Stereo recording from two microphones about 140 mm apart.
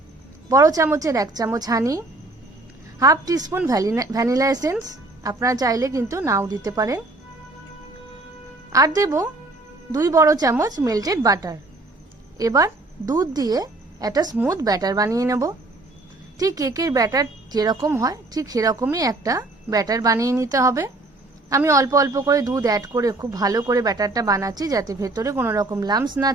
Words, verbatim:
বড় চামচের এক চামচ হানি, হাফ টিস্পুন ভ্যানিলা এসেন্স, আপনারা চাইলে কিন্তু নাও দিতে পারেন। আর দেব দুই বড় চামচ মেল্টেড বাটার। এবার দুধ দিয়ে একটা স্মুথ ব্যাটার বানিয়ে নেব। ঠিক কেকের ব্যাটার যেরকম হয় ঠিক সেরকমই একটা ব্যাটার বানিয়ে নিতে হবে। আমি অল্প অল্প করে দুধ অ্যাড করে খুব ভালো করে ব্যাটারটা বানাচ্ছি যাতে ভেতরে কোনো রকম লাম্পস না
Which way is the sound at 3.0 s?
25° right (ahead or behind).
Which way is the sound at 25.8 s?
30° right (ahead or behind).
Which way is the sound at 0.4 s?
25° right (ahead or behind).